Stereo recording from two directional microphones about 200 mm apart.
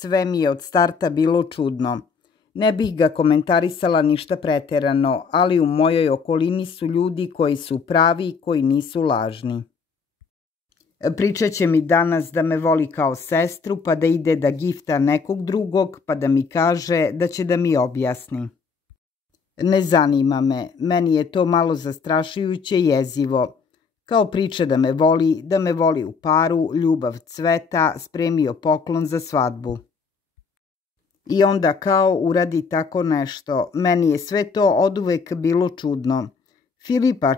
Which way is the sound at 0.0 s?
20° left (ahead or behind).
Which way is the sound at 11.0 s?
15° left (ahead or behind).